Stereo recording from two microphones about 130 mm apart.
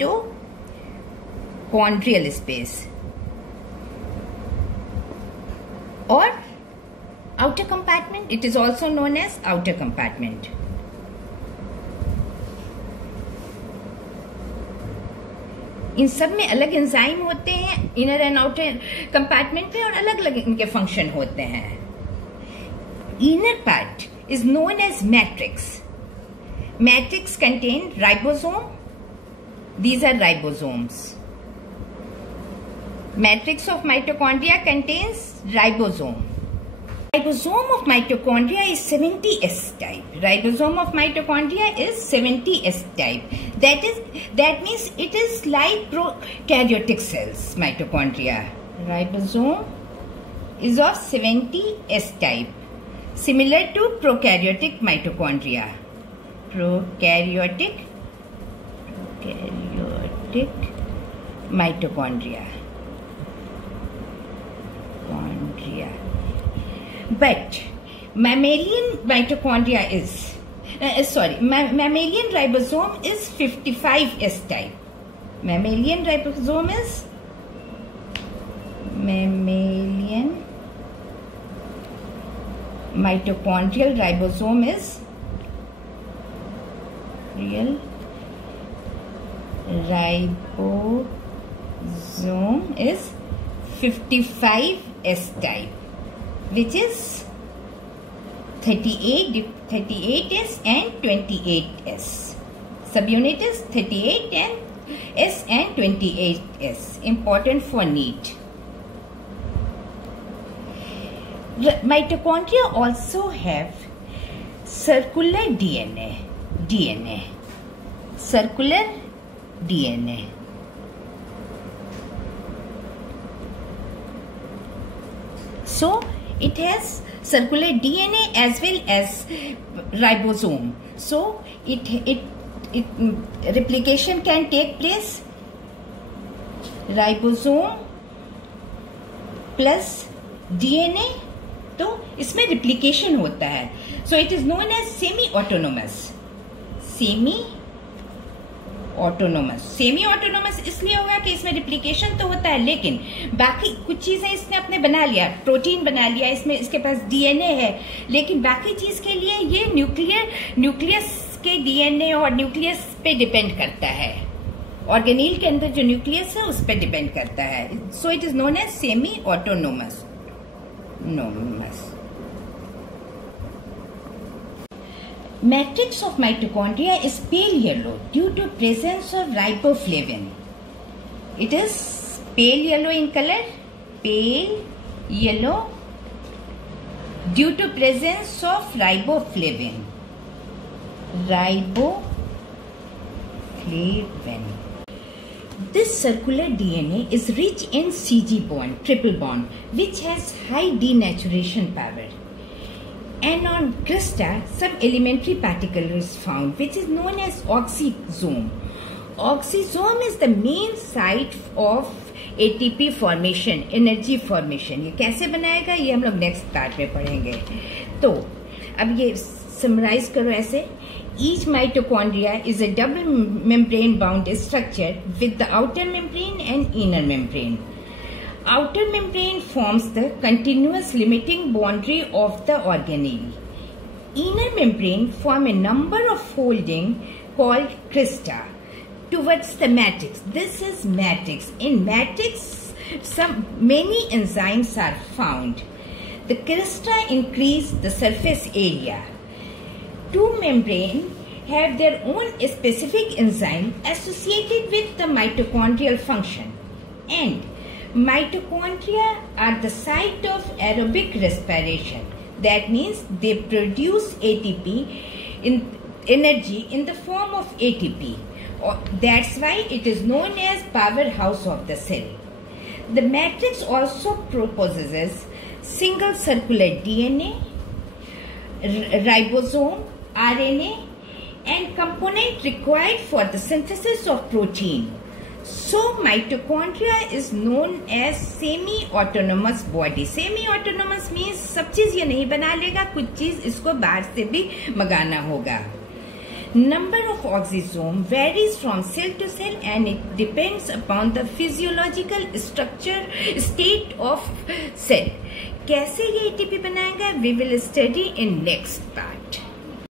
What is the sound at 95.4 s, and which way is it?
Hiccup, 75° left (ahead or behind).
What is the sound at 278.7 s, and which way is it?
A woman's voice, 65° left (ahead or behind).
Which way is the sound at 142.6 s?
65° left (ahead or behind).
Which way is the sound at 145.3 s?
80° left.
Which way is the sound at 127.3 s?
90° left.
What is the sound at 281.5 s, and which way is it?
A woman's voice, 55° left (ahead or behind).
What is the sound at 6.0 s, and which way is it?
A woman's voice, 90° left.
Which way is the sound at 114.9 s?
50° left (ahead or behind).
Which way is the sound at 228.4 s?
60° left (ahead or behind).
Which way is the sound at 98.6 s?
80° left.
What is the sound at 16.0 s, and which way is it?
A woman's voice, 85° left.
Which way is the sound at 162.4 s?
60° left (ahead or behind).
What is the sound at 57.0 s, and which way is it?
A woman's voice, 65° left (ahead or behind).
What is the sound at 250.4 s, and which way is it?
A woman's voice, 55° left (ahead or behind).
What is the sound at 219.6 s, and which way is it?
A woman's voice, 60° left (ahead or behind).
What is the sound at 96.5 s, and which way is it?
A woman's voice, 75° left (ahead or behind).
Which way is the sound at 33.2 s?
60° left (ahead or behind).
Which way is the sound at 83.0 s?
70° left (ahead or behind).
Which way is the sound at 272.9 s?
60° left (ahead or behind).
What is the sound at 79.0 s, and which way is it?
A woman's voice, 75° left (ahead or behind).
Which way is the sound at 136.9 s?
70° left (ahead or behind).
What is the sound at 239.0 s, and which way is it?
A woman's voice, 65° left (ahead or behind).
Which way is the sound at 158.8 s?
70° left (ahead or behind).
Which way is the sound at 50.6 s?
60° left (ahead or behind).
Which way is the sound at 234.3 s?
55° left (ahead or behind).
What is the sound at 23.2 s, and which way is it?
A woman's voice, 65° left (ahead or behind).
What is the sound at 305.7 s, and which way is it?
A woman's voice, 90° left.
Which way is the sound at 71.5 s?
65° left (ahead or behind).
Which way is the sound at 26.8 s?
60° left (ahead or behind).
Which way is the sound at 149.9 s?
65° left (ahead or behind).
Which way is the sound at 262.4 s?
60° left (ahead or behind).